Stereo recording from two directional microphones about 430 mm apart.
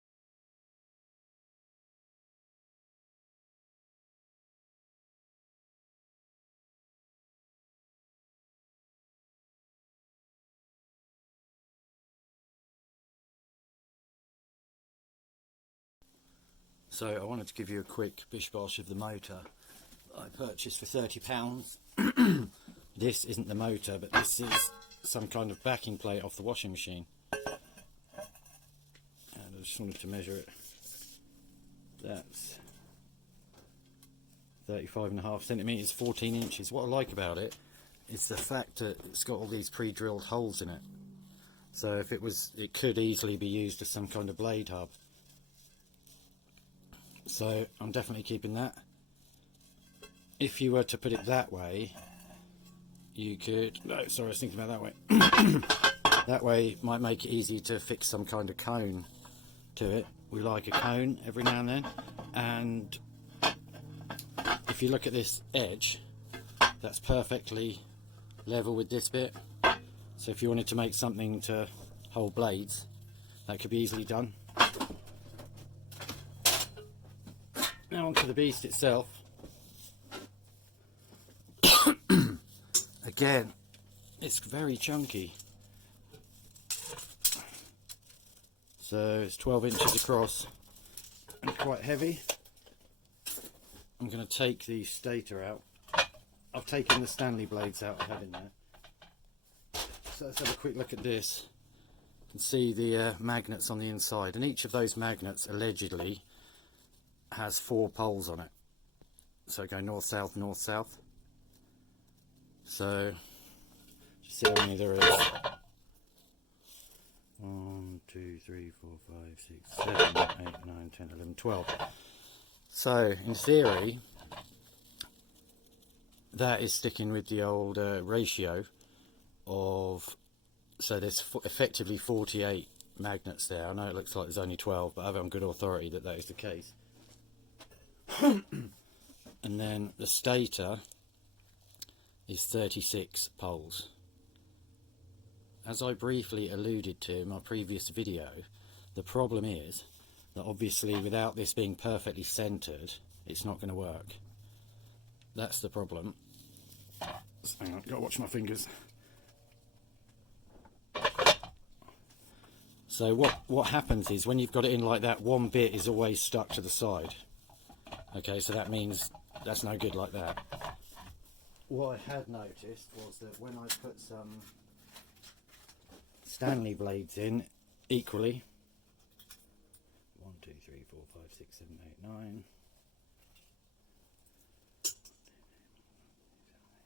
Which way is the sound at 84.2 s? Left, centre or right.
Centre.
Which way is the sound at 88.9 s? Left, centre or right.
Centre.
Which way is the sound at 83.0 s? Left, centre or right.
Centre.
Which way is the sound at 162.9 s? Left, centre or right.
Centre.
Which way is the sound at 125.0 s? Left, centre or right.
Centre.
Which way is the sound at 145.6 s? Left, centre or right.
Centre.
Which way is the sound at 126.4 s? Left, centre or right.
Centre.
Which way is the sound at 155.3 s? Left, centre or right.
Centre.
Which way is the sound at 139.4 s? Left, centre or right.
Centre.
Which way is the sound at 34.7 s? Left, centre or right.
Centre.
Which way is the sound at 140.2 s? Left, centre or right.
Centre.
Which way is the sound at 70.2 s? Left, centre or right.
Centre.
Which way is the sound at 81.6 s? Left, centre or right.
Centre.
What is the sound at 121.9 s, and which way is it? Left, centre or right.
Speech, centre.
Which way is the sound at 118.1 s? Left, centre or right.
Centre.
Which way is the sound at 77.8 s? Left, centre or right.
Centre.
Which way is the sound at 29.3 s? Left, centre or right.
Centre.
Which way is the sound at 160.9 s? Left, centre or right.
Centre.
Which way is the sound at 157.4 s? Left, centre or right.
Centre.